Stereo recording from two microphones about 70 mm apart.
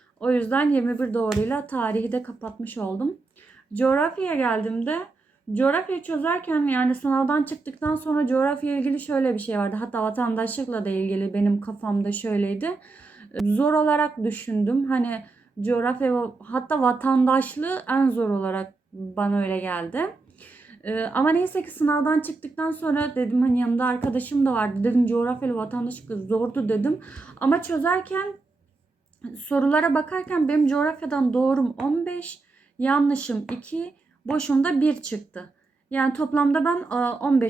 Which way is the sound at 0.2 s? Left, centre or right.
Centre.